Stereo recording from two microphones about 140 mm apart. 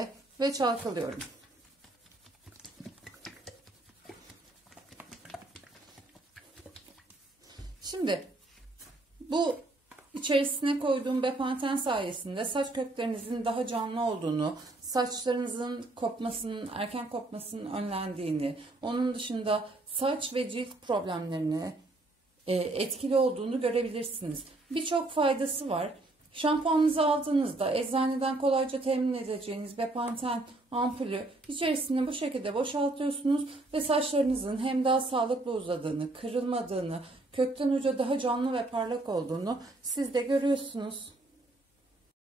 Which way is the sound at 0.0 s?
25° right (ahead or behind).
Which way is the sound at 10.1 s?
35° right (ahead or behind).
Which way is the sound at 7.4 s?
30° right (ahead or behind).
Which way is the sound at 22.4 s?
45° right (ahead or behind).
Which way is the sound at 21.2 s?
30° right (ahead or behind).